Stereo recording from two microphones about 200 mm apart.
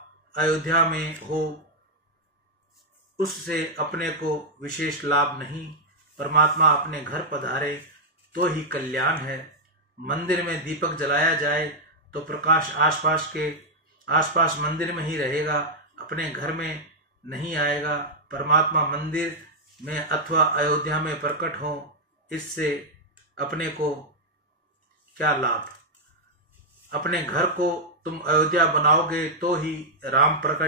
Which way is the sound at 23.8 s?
45° right (ahead or behind).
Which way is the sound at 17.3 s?
45° right (ahead or behind).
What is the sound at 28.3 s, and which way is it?
Speech, 45° right (ahead or behind).